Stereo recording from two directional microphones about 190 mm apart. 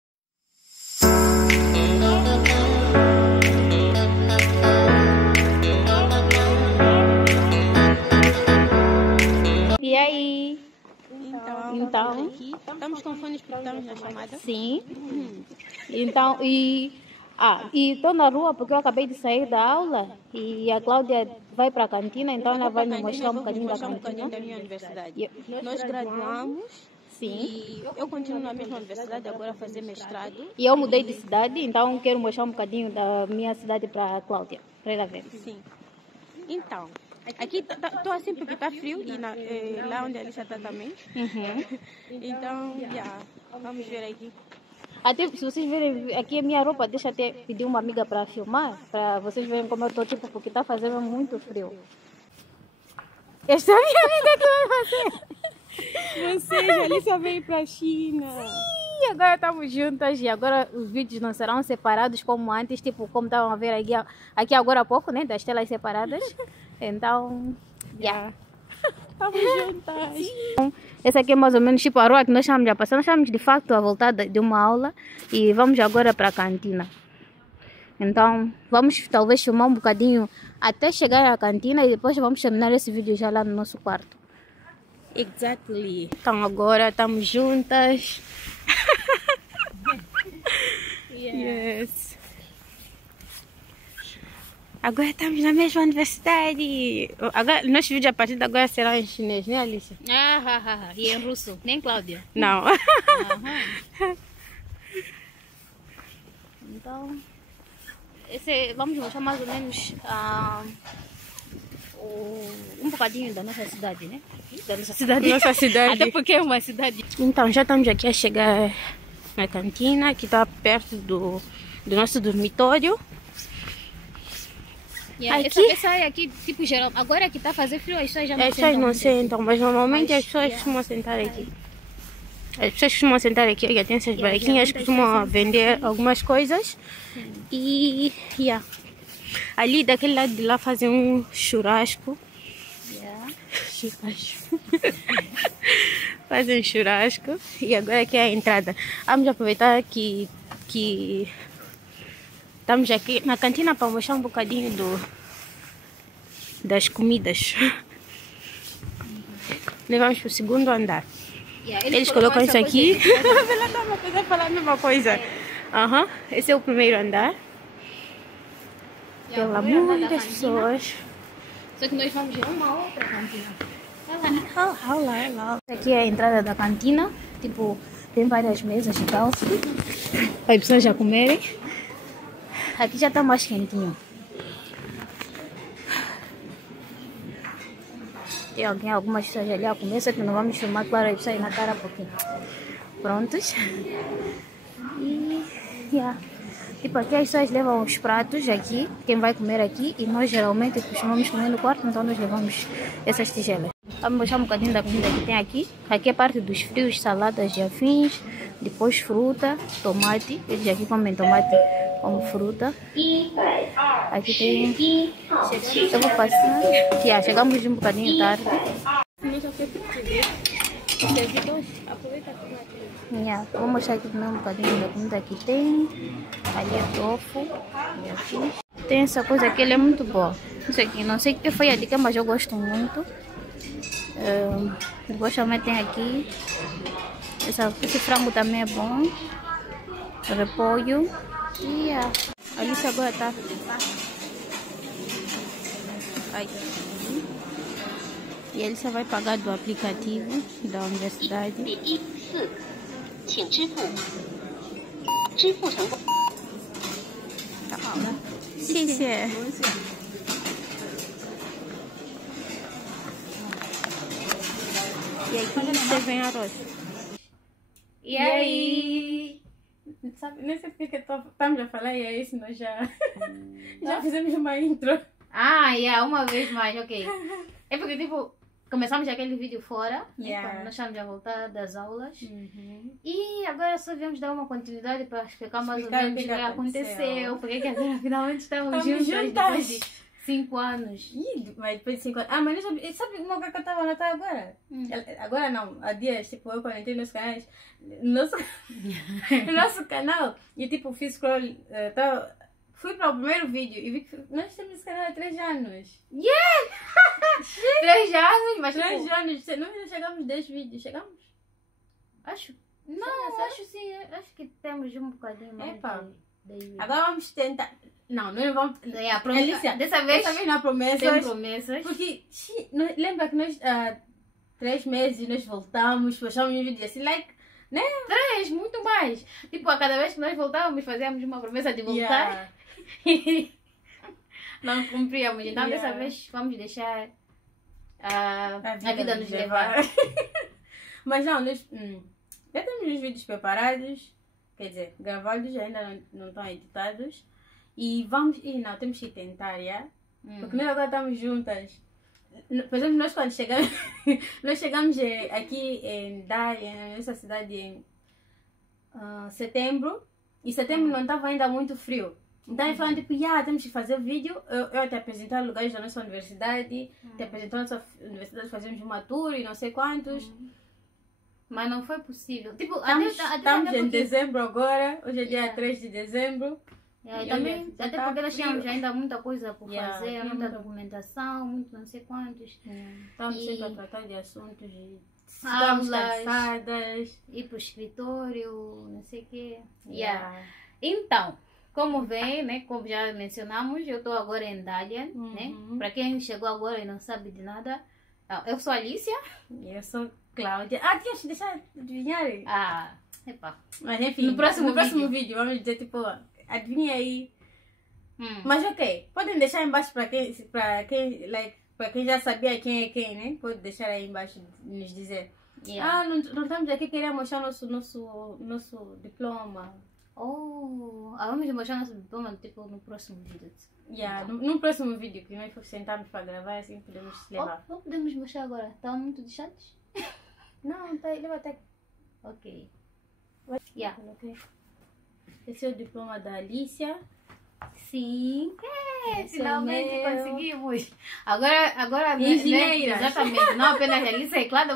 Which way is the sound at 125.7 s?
60° left (ahead or behind).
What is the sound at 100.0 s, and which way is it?
Speech, 55° left (ahead or behind).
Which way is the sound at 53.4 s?
5° left (ahead or behind).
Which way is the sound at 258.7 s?
5° left (ahead or behind).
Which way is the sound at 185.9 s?
30° left (ahead or behind).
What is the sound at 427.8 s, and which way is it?
Speech, 5° right (ahead or behind).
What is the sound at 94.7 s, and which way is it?
A woman's voice, centre (ahead or behind).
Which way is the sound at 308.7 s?
10° left (ahead or behind).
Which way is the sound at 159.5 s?
20° left (ahead or behind).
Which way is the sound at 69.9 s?
25° left (ahead or behind).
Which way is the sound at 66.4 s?
25° left (ahead or behind).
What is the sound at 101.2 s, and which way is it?
Speech, 45° left (ahead or behind).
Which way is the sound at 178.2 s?
10° left (ahead or behind).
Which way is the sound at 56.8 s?
30° left (ahead or behind).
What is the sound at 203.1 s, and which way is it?
A woman's voice, 10° left (ahead or behind).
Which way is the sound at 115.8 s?
30° left (ahead or behind).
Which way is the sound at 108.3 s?
35° left (ahead or behind).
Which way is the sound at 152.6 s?
5° left (ahead or behind).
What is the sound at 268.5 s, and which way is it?
A woman's voice, 10° left (ahead or behind).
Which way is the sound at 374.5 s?
10° left (ahead or behind).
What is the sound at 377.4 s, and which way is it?
A woman's voice, 10° right (ahead or behind).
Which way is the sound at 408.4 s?
10° left (ahead or behind).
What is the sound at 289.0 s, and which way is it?
A woman's voice, 10° left (ahead or behind).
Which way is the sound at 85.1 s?
55° left (ahead or behind).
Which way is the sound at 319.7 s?
10° right (ahead or behind).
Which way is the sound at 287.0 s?
5° right (ahead or behind).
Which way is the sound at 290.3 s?
10° right (ahead or behind).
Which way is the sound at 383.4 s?
10° left (ahead or behind).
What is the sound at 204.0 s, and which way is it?
A woman's voice, 10° right (ahead or behind).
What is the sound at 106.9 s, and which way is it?
Speech, 20° left (ahead or behind).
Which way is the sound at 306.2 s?
10° right (ahead or behind).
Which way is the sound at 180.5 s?
50° left (ahead or behind).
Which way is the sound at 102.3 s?
5° left (ahead or behind).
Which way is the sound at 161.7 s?
5° left (ahead or behind).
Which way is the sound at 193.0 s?
15° left (ahead or behind).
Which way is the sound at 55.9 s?
Centre (ahead or behind).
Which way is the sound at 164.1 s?
20° left (ahead or behind).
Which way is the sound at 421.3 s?
10° right (ahead or behind).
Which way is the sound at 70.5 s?
10° left (ahead or behind).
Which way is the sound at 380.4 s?
5° right (ahead or behind).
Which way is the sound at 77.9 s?
15° left (ahead or behind).